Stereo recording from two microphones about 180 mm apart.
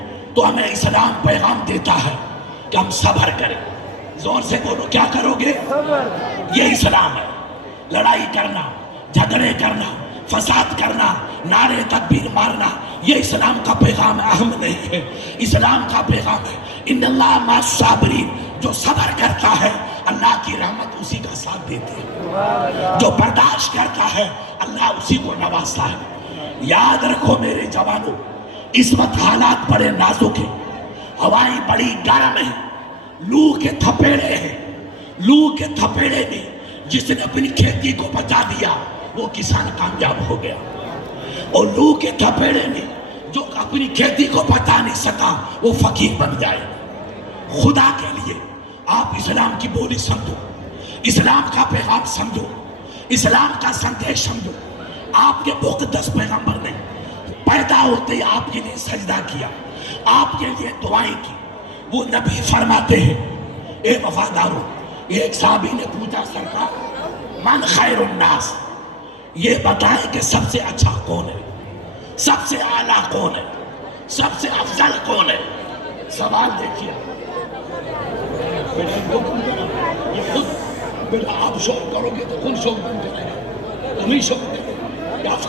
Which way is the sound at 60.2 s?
35° right (ahead or behind).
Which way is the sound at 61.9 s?
40° left (ahead or behind).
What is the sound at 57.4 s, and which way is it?
Music, 40° left (ahead or behind).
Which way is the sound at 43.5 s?
40° left (ahead or behind).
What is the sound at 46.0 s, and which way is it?
Music, 40° left (ahead or behind).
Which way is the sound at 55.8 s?
40° left (ahead or behind).